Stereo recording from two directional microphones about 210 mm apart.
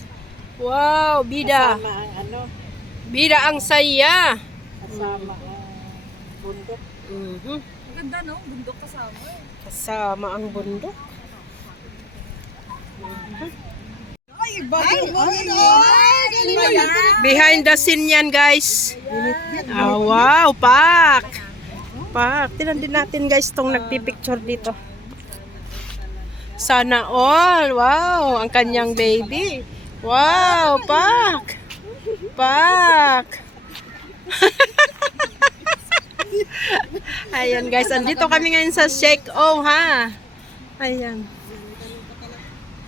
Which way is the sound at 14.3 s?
40° left (ahead or behind).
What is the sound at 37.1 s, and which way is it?
A woman's voice, centre (ahead or behind).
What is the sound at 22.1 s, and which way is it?
Speech, 10° right (ahead or behind).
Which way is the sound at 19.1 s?
50° left (ahead or behind).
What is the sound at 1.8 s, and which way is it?
Speech, 40° right (ahead or behind).